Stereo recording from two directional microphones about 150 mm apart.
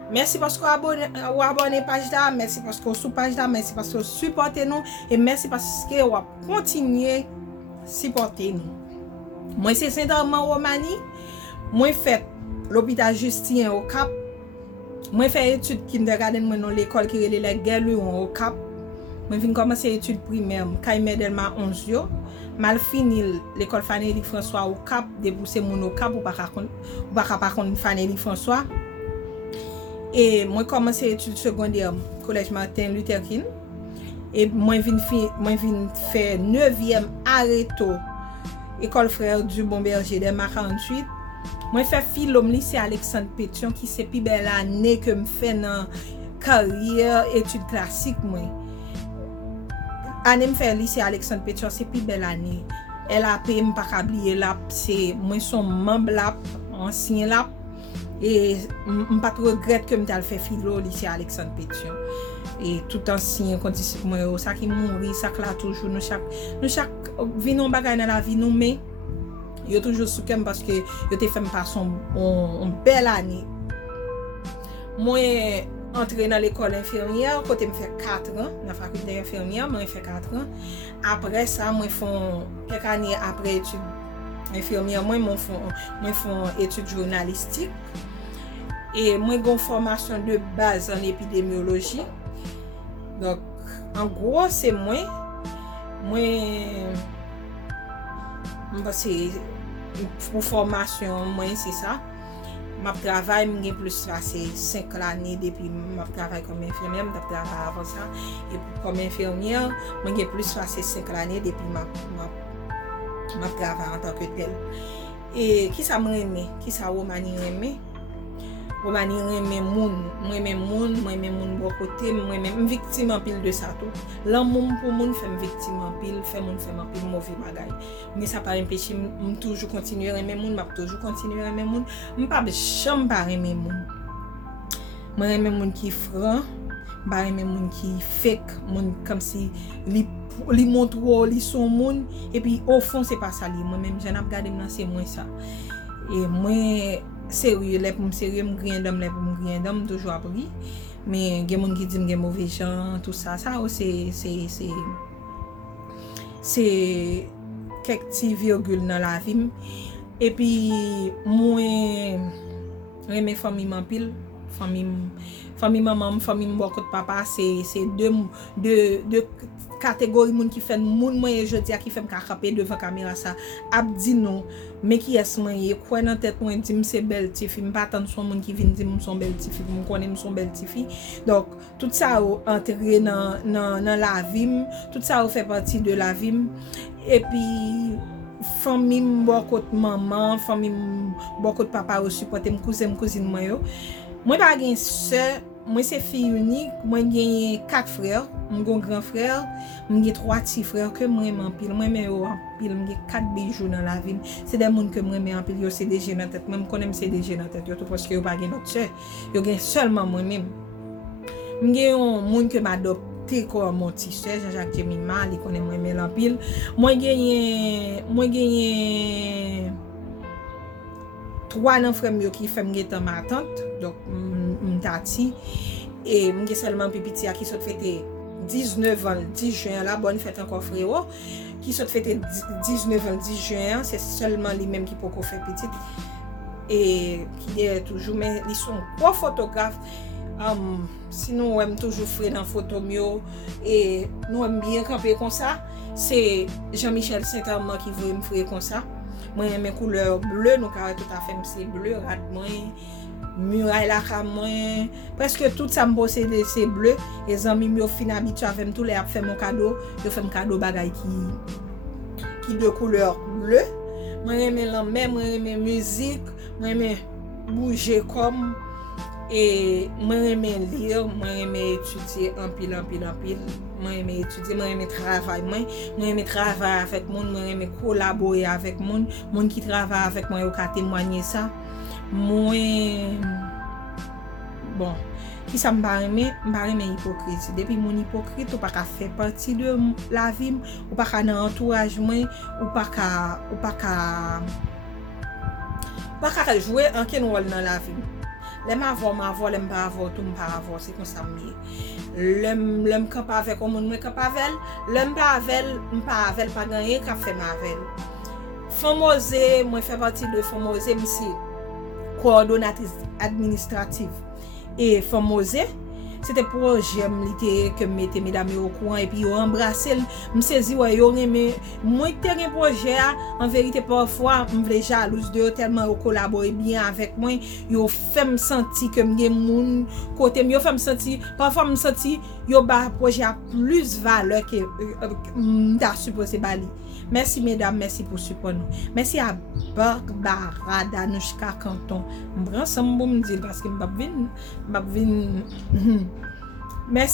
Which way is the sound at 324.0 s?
25° left (ahead or behind).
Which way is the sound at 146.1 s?
20° left (ahead or behind).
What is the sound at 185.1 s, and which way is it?
A woman's voice, 20° left (ahead or behind).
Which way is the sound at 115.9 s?
25° left (ahead or behind).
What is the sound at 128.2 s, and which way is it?
Speech, 20° left (ahead or behind).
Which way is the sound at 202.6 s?
20° left (ahead or behind).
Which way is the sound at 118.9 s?
25° left (ahead or behind).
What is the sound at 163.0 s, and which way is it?
Speech, 25° left (ahead or behind).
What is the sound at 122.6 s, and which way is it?
Speech, 25° left (ahead or behind).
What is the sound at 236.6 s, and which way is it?
Speech, 25° left (ahead or behind).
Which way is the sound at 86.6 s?
20° left (ahead or behind).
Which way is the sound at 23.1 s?
25° left (ahead or behind).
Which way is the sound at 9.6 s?
25° left (ahead or behind).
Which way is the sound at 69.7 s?
20° left (ahead or behind).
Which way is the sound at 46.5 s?
25° left (ahead or behind).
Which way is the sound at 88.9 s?
25° left (ahead or behind).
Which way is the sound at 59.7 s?
20° left (ahead or behind).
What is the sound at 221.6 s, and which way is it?
Speech, 20° left (ahead or behind).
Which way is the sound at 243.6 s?
20° left (ahead or behind).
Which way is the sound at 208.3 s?
25° left (ahead or behind).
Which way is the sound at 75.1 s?
25° left (ahead or behind).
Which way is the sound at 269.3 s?
20° left (ahead or behind).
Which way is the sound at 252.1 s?
25° left (ahead or behind).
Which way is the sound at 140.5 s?
25° left (ahead or behind).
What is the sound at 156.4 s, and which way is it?
Speech, 20° left (ahead or behind).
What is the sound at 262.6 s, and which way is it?
Speech, 25° left (ahead or behind).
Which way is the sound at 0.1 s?
25° left (ahead or behind).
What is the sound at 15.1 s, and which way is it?
Speech, 25° left (ahead or behind).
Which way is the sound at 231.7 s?
20° left (ahead or behind).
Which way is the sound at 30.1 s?
25° left (ahead or behind).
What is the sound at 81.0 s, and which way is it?
Speech, 25° left (ahead or behind).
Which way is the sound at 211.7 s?
25° left (ahead or behind).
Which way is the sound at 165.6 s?
25° left (ahead or behind).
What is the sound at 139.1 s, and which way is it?
Speech, 20° left (ahead or behind).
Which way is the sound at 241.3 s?
25° left (ahead or behind).